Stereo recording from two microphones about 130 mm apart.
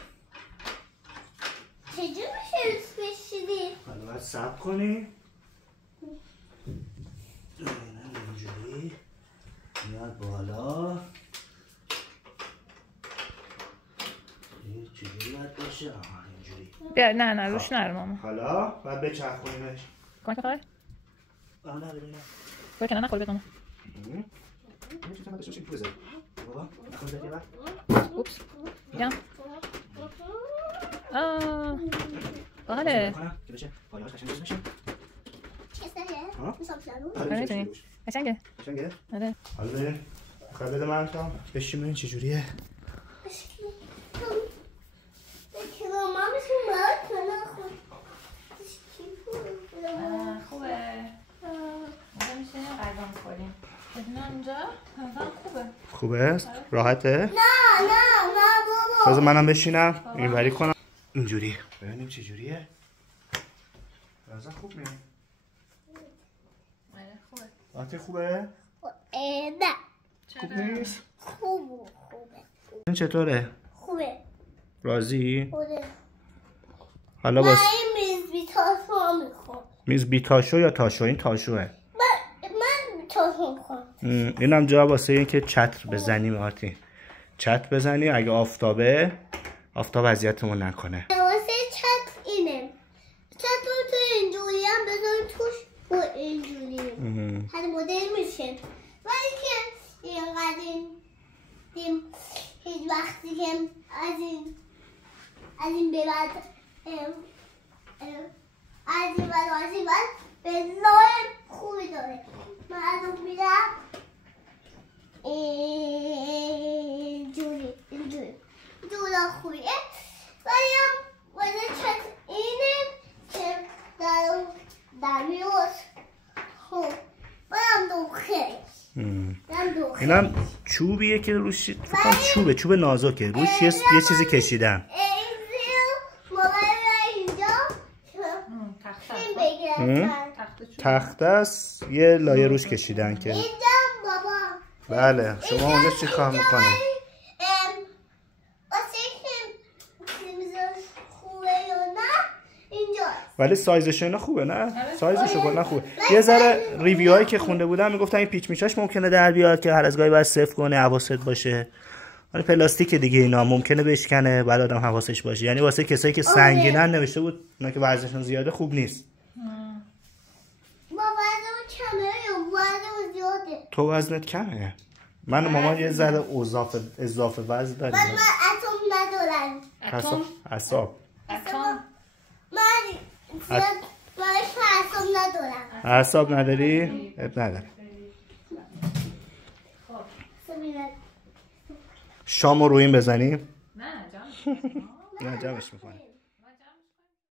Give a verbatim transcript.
چجور میشه روز کشیدی؟ حالا باید صبر کنی اینم اینجوری میاد بالا این چجوری باید باشه؟ آها اینجوری بیا نه نه روش نره ماما حالا باید بچرخونیمش کمک بخواه؟ آه نه ببینم باید کنه نخوری بکنم این چیز هم داشته باشیم بذاری بابا نخوری داری بر اوپس میگم آه باحاله که بشه پایه‌هاش قشنگ درست بشه آره میتونی قشنگه قشنگه آره حالا ببین بخواه بده من تا بشیم ببین چجوریه خوبه موقع میشه غذا میخوریم بدون اونجا همزن خوبه خوبه؟ راحته؟ نه نه نه بابا بذار منم بشینم اینوری کنم اینجوری ببینیم چجوریه غذا خوب میاد آره خوبه آته خوبه؟ نه خوب نیست؟ خوبه خوبه این چطوره؟ خوبه راضی؟ خوبه حالا باز من میز بیتاشو میخوام میز بیتاشو یا تاشو؟ این تاشوه من من تاشو میخوام اینم جا واسه این که چتر بزنیم آرتین چتر بزنی اگه آفتابه آفتاب اذیتمون نکنه واسه چتر اینه چتر تو اینجوری هم بذاریم توش و اینجوری هر مدل میشه ولی که اینقدر این هیچ وقتی که از این از این به بعد از این بعد از این بعد به لای خوبی داره من از اون میرم اینجوری اینجوری جولا خوبیه ولی هم ولی چطور اینه که در اون در میوز خوب برم دو خیلی اینم چوبیه که روش فکرم چوبه چوب نازکه روش یه چیزی کشیدن تخته است یه لایه روش کشیدن که بله شما اونجا چی کار میکنه ولی سایزش اینا خوبه نه سایزش کلا خوبه یه ذره ریویو هایی که خونده بودم میگفتن این پیچ میچاش ممکنه در بیاد که هر از گاهی باید صفر کنه حواست باشه ولی پلاستیک دیگه اینا ممکنه بشکنه بعد آدم حواسش باشه یعنی واسه کسایی که سنگینن نوشته بود اونا که وزنشون زیاده خوب نیست تو وزنت کمه من و مامان یه ذره اضافه اضافه وزن داریم من اتم ندارم اتم اعصاب اتم من زیاد باش اعصاب ندارم اعصاب نداری اب نداره شامو رو این بزنیم نه جمعش نه جمعش میکنیم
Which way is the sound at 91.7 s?
5° left (ahead or behind).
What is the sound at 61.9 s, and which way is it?
Speech, 5° right (ahead or behind).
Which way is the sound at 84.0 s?
20° left (ahead or behind).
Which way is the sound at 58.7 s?
25° left (ahead or behind).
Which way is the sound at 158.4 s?
15° left (ahead or behind).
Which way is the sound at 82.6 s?
5° left (ahead or behind).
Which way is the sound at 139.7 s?
15° left (ahead or behind).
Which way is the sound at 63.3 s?
Centre (ahead or behind).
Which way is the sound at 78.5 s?
5° left (ahead or behind).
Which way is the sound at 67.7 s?
25° right (ahead or behind).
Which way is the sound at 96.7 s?
15° left (ahead or behind).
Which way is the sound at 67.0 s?
20° left (ahead or behind).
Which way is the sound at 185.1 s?
5° left (ahead or behind).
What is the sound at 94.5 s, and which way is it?
Child singing, 40° left (ahead or behind).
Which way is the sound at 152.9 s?
20° left (ahead or behind).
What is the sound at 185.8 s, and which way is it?
A man's voice, 15° left (ahead or behind).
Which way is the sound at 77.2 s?
10° left (ahead or behind).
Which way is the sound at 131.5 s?
15° left (ahead or behind).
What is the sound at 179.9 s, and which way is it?
A man's voice, 15° left (ahead or behind).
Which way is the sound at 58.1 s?
40° left (ahead or behind).